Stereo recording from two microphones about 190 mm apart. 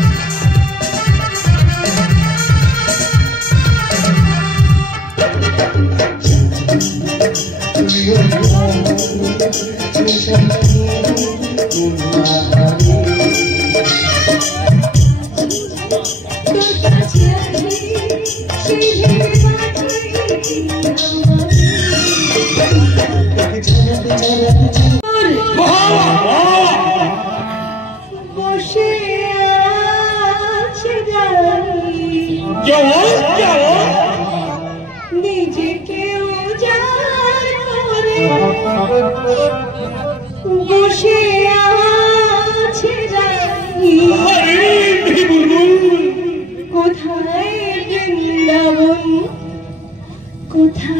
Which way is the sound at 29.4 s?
40° left (ahead or behind).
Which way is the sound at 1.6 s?
45° left (ahead or behind).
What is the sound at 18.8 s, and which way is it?
Music, 40° left (ahead or behind).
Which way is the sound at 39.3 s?
40° right (ahead or behind).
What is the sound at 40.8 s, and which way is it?
Singing, 40° left (ahead or behind).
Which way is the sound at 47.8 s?
35° right (ahead or behind).